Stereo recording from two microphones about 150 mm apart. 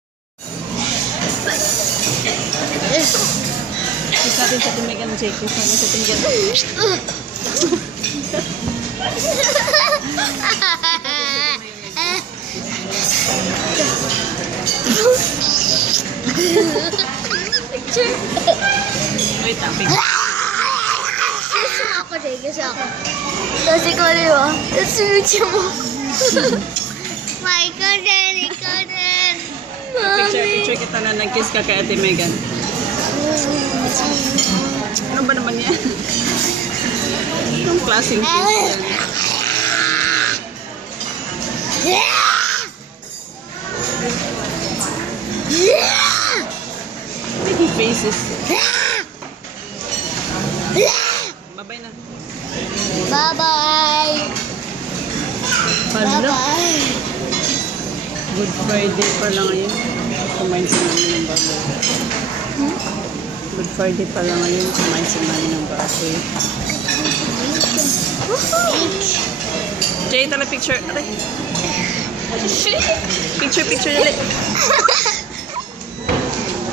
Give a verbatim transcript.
Sa atin sa tumigan ng check. Sa atin sa tumigan. Picture. Wait lang, picture. Gusto ako rin, gusto ako. Kasi ko rin mo. Gusto mo. My God, ikaw rin. Picture, picture kita na nag-kiss ka kay Ate Megan. Ano ba naman yan? Anong klaseng kiss? Making faces. Bye-bye na. Bye-bye. Bye-bye. Good Friday pa lang ngayon. Kumain sa namin ng baboy. Hmm? Good Friday pa lang ngayon. Kumain sa namin ng baboy. Jay, tala picture. Aray. Picture, picture ulit.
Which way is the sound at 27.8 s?
5° right (ahead or behind).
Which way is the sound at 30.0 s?
30° right (ahead or behind).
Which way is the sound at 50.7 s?
25° left (ahead or behind).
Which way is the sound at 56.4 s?
5° right (ahead or behind).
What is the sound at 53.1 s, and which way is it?
Child singing, 30° left (ahead or behind).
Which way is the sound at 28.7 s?
20° left (ahead or behind).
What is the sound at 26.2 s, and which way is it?
Child singing, centre (ahead or behind).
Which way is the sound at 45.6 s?
15° left (ahead or behind).